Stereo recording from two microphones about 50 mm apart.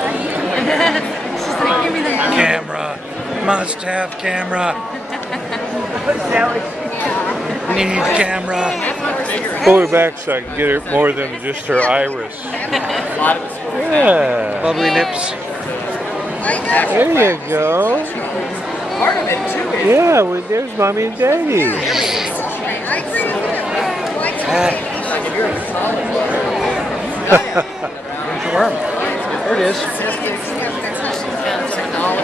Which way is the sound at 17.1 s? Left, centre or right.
Right.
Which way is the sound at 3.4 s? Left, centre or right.
Right.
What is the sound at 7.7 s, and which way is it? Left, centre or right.
Speech, centre.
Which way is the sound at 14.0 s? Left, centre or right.
Right.